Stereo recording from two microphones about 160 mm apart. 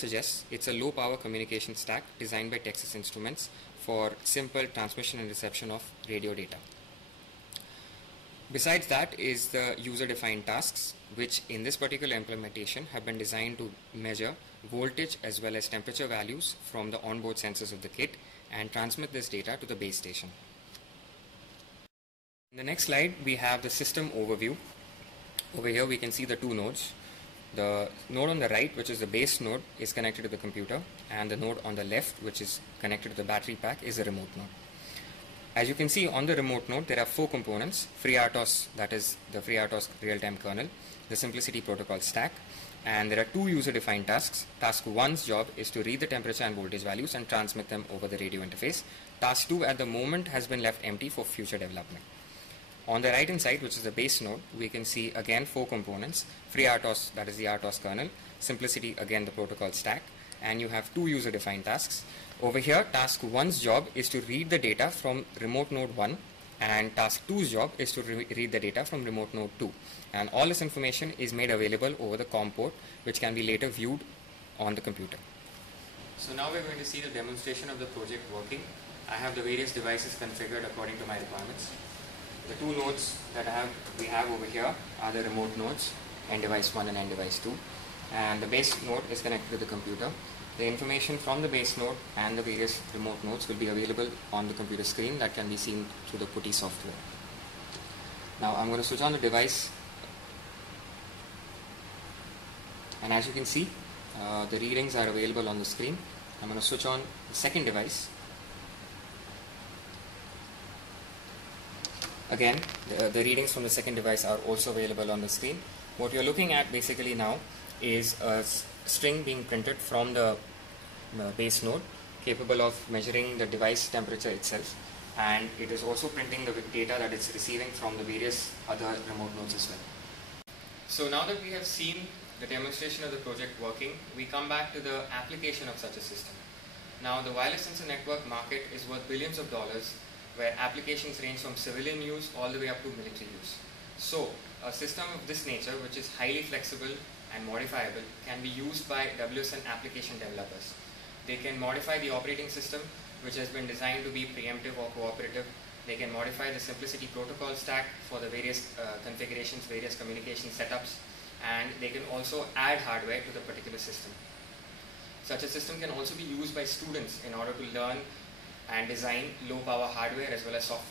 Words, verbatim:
suggests it's a low power communication stack designed by Texas Instruments for simple transmission and reception of radio data. Besides that is the user-defined tasks, which in this particular implementation have been designed to measure voltage as well as temperature values from the onboard sensors of the kit and transmit this data to the base station. In the next slide we have the system overview. Over here we can see the two nodes. The node on the right, which is the base node, is connected to the computer, and the node on the left, which is connected to the battery pack, is a remote node. As you can see on the remote node, there are four components: FreeRTOS, that is the FreeRTOS real-time kernel, the Simplicity protocol stack, and there are two user-defined tasks. Task one's job is to read the temperature and voltage values and transmit them over the radio interface. Task two at the moment has been left empty for future development. On the right hand side, which is the base node, we can see again four components: FreeRTOS, that is the RTOS kernel, Simplicity, again the protocol stack, and you have two user-defined tasks. Over here, task one's job is to read the data from remote node one, and task two's job is to re read the data from remote node two. And all this information is made available over the COM port, which can be later viewed on the computer. So now we're going to see the demonstration of the project working. I have the various devices configured according to my requirements. The two nodes that I have, we have over here are the remote nodes, N device one and N device two, and the base node is connected to the computer. The information from the base node and the various remote nodes will be available on the computer screen that can be seen through the PuTTY software. Now I'm going to switch on the device, and as you can see, uh, the readings are available on the screen. I'm going to switch on the second device. Again, the, the readings from the second device are also available on the screen. What you're looking at basically now is a string being printed from the uh, base node, capable of measuring the device temperature itself, and it is also printing the data that it's receiving from the various other remote nodes as well. So now that we have seen the demonstration of the project working, we come back to the application of such a system. Now the wireless sensor network market is worth billions of dollars, where applications range from civilian use all the way up to military use. So a system of this nature, which is highly flexible and modifiable, can be used by W S N application developers. They can modify the operating system, which has been designed to be preemptive or cooperative. They can modify the Simplicity protocol stack for the various uh, configurations, various communication setups, and they can also add hardware to the particular system. Such a system can also be used by students in order to learn and design low power hardware as well as software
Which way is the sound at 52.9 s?
90° left.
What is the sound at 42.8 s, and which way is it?
Speech, 90° left.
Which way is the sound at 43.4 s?
80° left.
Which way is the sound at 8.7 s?
90° left.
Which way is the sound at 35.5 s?
90° left.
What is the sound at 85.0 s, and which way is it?
Speech, 10° right (ahead or behind).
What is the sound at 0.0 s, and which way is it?
Speech, 90° left.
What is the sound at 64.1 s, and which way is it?
Speech, 90° left.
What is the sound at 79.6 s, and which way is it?
Speech, 10° right (ahead or behind).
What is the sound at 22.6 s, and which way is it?
Speech, 85° left.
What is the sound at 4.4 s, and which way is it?
Speech, 90° left.